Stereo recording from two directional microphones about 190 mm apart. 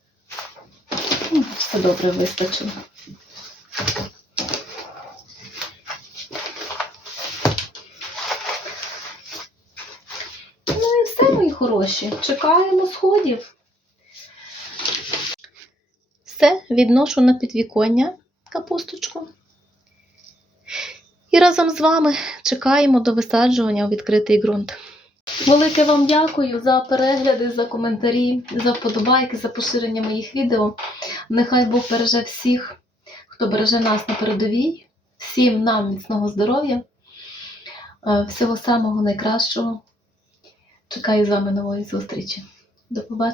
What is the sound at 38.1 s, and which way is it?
Speech, 25° left (ahead or behind).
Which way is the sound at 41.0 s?
25° left (ahead or behind).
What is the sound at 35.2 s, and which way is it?
Speech, 20° left (ahead or behind).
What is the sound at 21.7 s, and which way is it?
Speech, 5° right (ahead or behind).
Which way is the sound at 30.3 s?
20° left (ahead or behind).